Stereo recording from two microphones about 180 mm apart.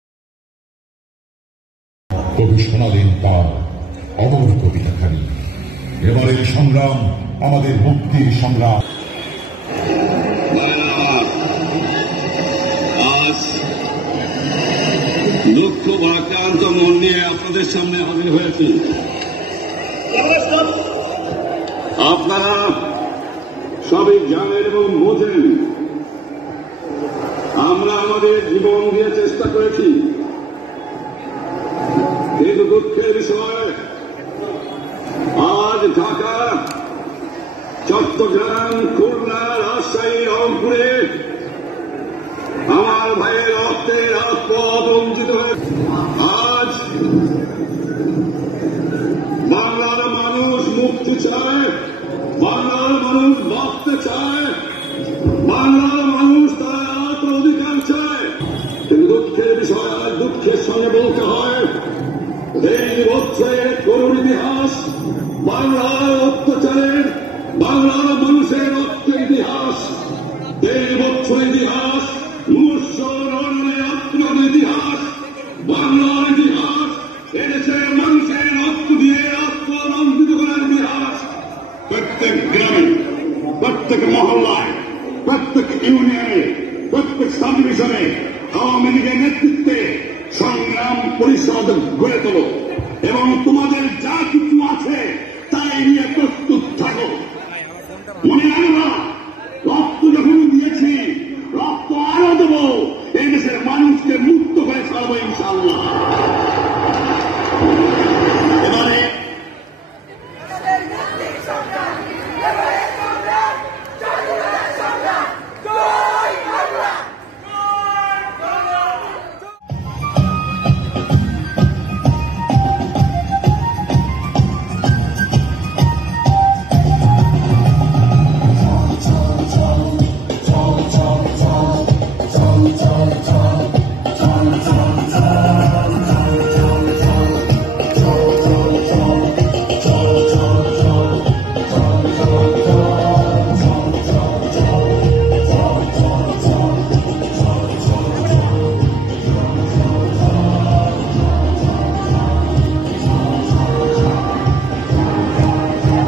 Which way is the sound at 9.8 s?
65° right (ahead or behind).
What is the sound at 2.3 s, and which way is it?
A man's voice, 65° right (ahead or behind).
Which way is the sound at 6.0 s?
75° right (ahead or behind).